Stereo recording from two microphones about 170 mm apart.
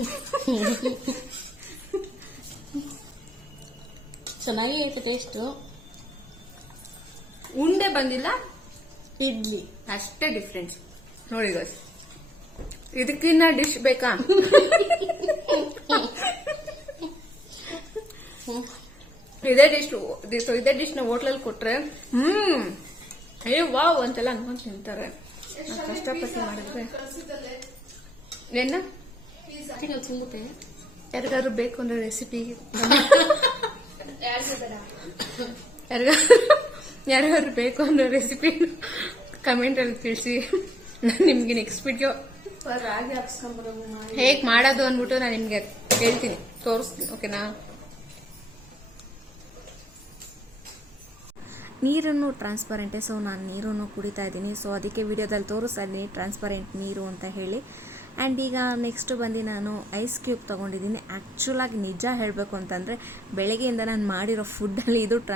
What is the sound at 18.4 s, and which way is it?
Speech, 25° right (ahead or behind).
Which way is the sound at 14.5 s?
10° left (ahead or behind).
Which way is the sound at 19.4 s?
10° left (ahead or behind).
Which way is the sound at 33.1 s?
65° left (ahead or behind).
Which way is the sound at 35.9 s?
Centre (ahead or behind).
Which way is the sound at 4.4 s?
25° right (ahead or behind).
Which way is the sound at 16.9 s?
15° left (ahead or behind).